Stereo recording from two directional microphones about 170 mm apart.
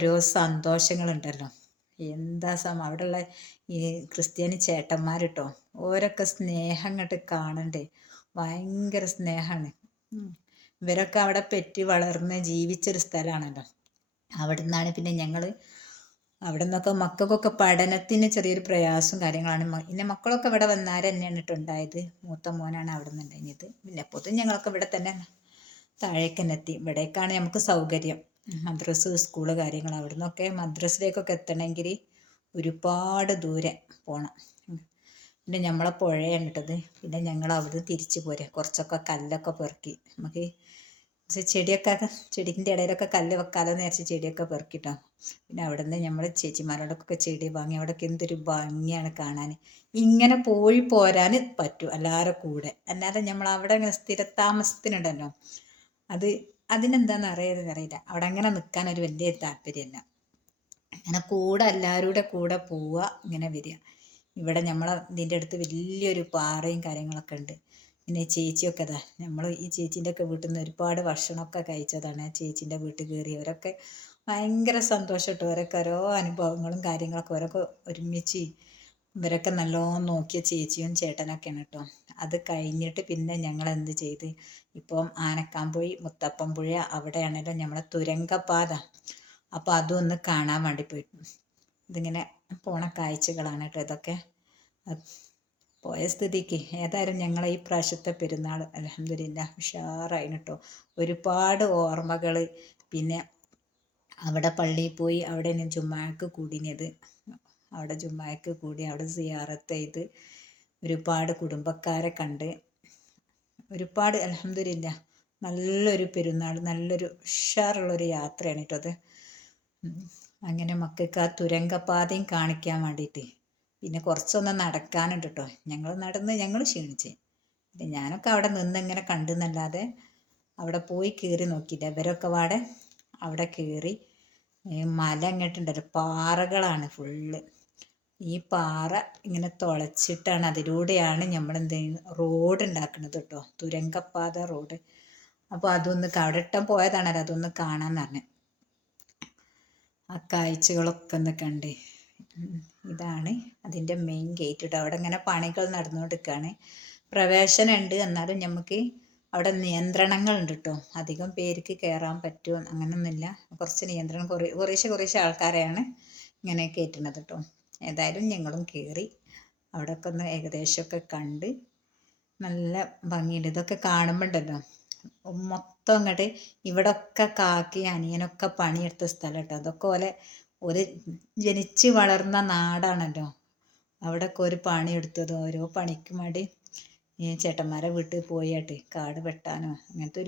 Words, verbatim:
ഓരോ സന്തോഷങ്ങളുണ്ടല്ലോ. എന്താ സം അവിടെയുള്ള ഈ ക്രിസ്ത്യാനി ചേട്ടന്മാരിട്ടോ, ഓരൊക്കെ സ്നേഹം അങ്ങോട്ട് കാണണ്ടേ, ഭയങ്കര സ്നേഹമാണ്. ഇവരൊക്കെ അവിടെ പെറ്റി വളർന്ന് ജീവിച്ചൊരു സ്ഥലമാണല്ലോ. അവിടെ നിന്നാണ് പിന്നെ ഞങ്ങൾ അവിടെ നിന്നൊക്കെ മക്കൾക്കൊക്കെ പഠനത്തിന് ചെറിയൊരു പ്രയാസവും കാര്യങ്ങളാണ്. പിന്നെ മക്കളൊക്കെ ഇവിടെ വന്നാരെ തന്നെയാണ് കേട്ടോ ഉണ്ടായത്. മൂത്ത മോനാണ് അവിടെ നിന്ന് ഉണ്ടായിരുന്നത്. പിന്നെ പൊതുവെ ഞങ്ങളൊക്കെ ഇവിടെ തന്നെ താഴേക്ക് തന്നെ എത്തി. ഇവിടേക്കാണ് നമുക്ക് സൗകര്യം, മദ്രസ് സ്കൂള് കാര്യങ്ങൾ. അവിടെ നിന്നൊക്കെ മദ്രസിലേക്കൊക്കെ എത്തണമെങ്കിൽ ഒരുപാട് ദൂരെ പോകണം. പിന്നെ നമ്മളെ പുഴയാണ് ഇട്ടത്. പിന്നെ ഞങ്ങൾ അവിടെ തിരിച്ചു പോരാ, കുറച്ചൊക്കെ കല്ലൊക്കെ പെറുക്കി. നമുക്ക് ചെടിയൊക്കെ ചെടിൻ്റെ ഇടയിലൊക്കെ കല്ല് വെക്കാലോ നേരിച്ച് ചെടിയൊക്കെ പെറുക്കിട്ടോ. പിന്നെ അവിടെ നിന്ന് നമ്മൾ ചേച്ചിമാരോടൊക്കെ ചെടി വാങ്ങി. അവിടെയൊക്കെ എന്തൊരു ഭംഗിയാണ് കാണാൻ. ഇങ്ങനെ പോയി പോരാൻ പറ്റും എല്ലാവരുടെ കൂടെ, അല്ലാതെ നമ്മൾ അവിടെ ഇങ്ങനെ സ്ഥിരതാമസത്തിനുണ്ടല്ലോ, അത് അതിനെന്താണെന്ന് അറിയാതെ അറിയില്ല. അവിടെ അങ്ങനെ നിൽക്കാൻ ഒരു വലിയ താല്പര്യമല്ല. അങ്ങനെ കൂടെ എല്ലാവരുടെ കൂടെ പോവുക, ഇങ്ങനെ വരിക. ഇവിടെ നമ്മളെ ഇതിൻ്റെ അടുത്ത് വലിയൊരു പാറയും കാര്യങ്ങളൊക്കെ ഉണ്ട്. പിന്നെ ചേച്ചിയൊക്കെ അതാ, നമ്മൾ ഈ ചേച്ചീൻ്റെ ഒക്കെ വീട്ടിൽ നിന്ന് ഒരുപാട് ഭക്ഷണമൊക്കെ കഴിച്ചതാണ്. ചേച്ചീൻ്റെ വീട്ടിൽ കയറിയവരൊക്കെ ഭയങ്കര സന്തോഷമായിട്ട് ഓരൊക്കെ ഓരോ അനുഭവങ്ങളും കാര്യങ്ങളൊക്കെ ഓരൊക്കെ ഒരുമിച്ച് ഇവരൊക്കെ നല്ലോണം നോക്കിയ ചേച്ചിയും ചേട്ടനൊക്കെയാണ് കേട്ടോ. അത് കഴിഞ്ഞിട്ട് പിന്നെ ഞങ്ങൾ എന്ത് ചെയ്ത്, ഇപ്പം ആനക്കാമ്പുഴി മുത്തപ്പൻപുഴ അവിടെയാണല്ലോ നമ്മളെ തുരങ്കപാത. അപ്പോൾ അതൊന്ന് കാണാൻ വേണ്ടി പോയി. ഇതിങ്ങനെ പോണ കാഴ്ചകളാണ് കേട്ടോ ഇതൊക്കെ. പോയ സ്ഥിതിക്ക് ഏതായാലും ഞങ്ങളെ ഈ പ്രാവശ്യത്തെ പെരുന്നാൾ അൽഹംദുലില്ലാഹ് ഉഷാറായിന് കേട്ടോ. ഒരുപാട് ഓർമ്മകൾ. പിന്നെ അവിടെ പള്ളിയിൽ പോയി, അവിടെ ഞാൻ ജുമാക്ക് കൂടിയത്. അവിടെ ജുമാക്ക് കൂടി, അവിടെ സിയാറത്ത് ചെയ്ത് ഒരുപാട് കുടുംബക്കാരെ കണ്ട്. ഒരുപാട് അൽഹംദുലില്ലാഹ് നല്ലൊരു പെരുന്നാൾ, നല്ലൊരു ഉഷാറുള്ളൊരു യാത്രയാണ് കേട്ടോ അത്. അങ്ങനെ മക്കൾക്ക് ആ തുരങ്കപാതയും കാണിക്കാൻ വേണ്ടിയിട്ട് പിന്നെ കുറച്ചൊന്ന് നടക്കാനുണ്ട് കേട്ടോ. ഞങ്ങൾ നടന്ന് ഞങ്ങൾ ക്ഷീണിച്ച്. പിന്നെ ഞാനൊക്കെ അവിടെ നിന്ന് ഇങ്ങനെ കണ്ടെന്നല്ലാതെ അവിടെ പോയി കയറി നോക്കിയില്ല. ഇവരൊക്കെ പാടെ അവിടെ കയറി. മല ഇങ്ങോട്ടുണ്ടല്ലോ, പാറകളാണ് ഫുള്ള്. ഈ പാറ ഇങ്ങനെ തുളച്ചിട്ടാണ്, അതിലൂടെയാണ് നമ്മൾ എന്ത് ചെയ്യുന്നത്, റോഡ് ഉണ്ടാക്കുന്നത് കേട്ടോ, തുരങ്കപാത റോഡ്. അപ്പോൾ അതൊന്ന് അവിടെ ഇട്ടം പോയതാണല്ലോ, അതൊന്ന് കാണാമെന്ന് പറഞ്ഞു. ആ കാഴ്ചകളൊക്കെ ഒന്ന് കണ്ട്. ഇതാണ് അതിൻ്റെ മെയിൻ ഗേറ്റ് കേട്ടോ. അവിടെ ഇങ്ങനെ പണികൾ നടന്നുകൊണ്ടിരിക്കുകയാണ്. പ്രവേശനം ഉണ്ട്, എന്നാലും നമുക്ക് അവിടെ നിയന്ത്രണങ്ങളുണ്ട് കേട്ടോ. അധികം പേർക്ക് കയറാൻ പറ്റുമോ അങ്ങനൊന്നുമില്ല. കുറച്ച് നിയന്ത്രണം, കുറേ കുറേശ്ശെ കുറേശ്ശെ ആൾക്കാരെയാണ് ഇങ്ങനെ കയറ്റുന്നത് കേട്ടോ. ഏതായാലും ഞങ്ങളും കയറി. അവിടെയൊക്കെ ഒന്ന് ഏകദേശമൊക്കെ കണ്ട് നല്ല ഭംഗിയുണ്ട്. ഇതൊക്കെ കാണുമ്പോണ്ടല്ലോ മൊത്തം അങ്ങോട്ട് ഇവിടെ ഒക്കെ കാക്കി അനിയനൊക്കെ പണിയെടുത്ത സ്ഥലം കേട്ടോ. അതൊക്കെ പോലെ ഒരു ജനിച്ച് വളർന്ന നാടാണല്ലോ. അവിടെയൊക്കെ ഒരു പണിയെടുത്തതും ഓരോ പണിക്കും വേണ്ടി ചേട്ടന്മാരെ വീട്ടിൽ പോയിട്ട് കാട് വെട്ടാനോ അങ്ങനത്തെ ഒരു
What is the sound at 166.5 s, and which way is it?
Speech, 20° left (ahead or behind).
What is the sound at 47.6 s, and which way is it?
Speech, 25° left (ahead or behind).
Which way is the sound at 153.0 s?
20° left (ahead or behind).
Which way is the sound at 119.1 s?
20° left (ahead or behind).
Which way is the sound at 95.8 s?
25° left (ahead or behind).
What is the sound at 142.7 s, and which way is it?
Speech, 20° left (ahead or behind).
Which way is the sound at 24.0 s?
25° left (ahead or behind).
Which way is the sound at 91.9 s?
25° left (ahead or behind).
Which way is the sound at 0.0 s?
25° left (ahead or behind).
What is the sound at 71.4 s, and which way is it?
A woman's voice, 25° left (ahead or behind).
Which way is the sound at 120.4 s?
25° left (ahead or behind).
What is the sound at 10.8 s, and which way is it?
A woman's voice, 25° left (ahead or behind).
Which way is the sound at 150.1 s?
25° left (ahead or behind).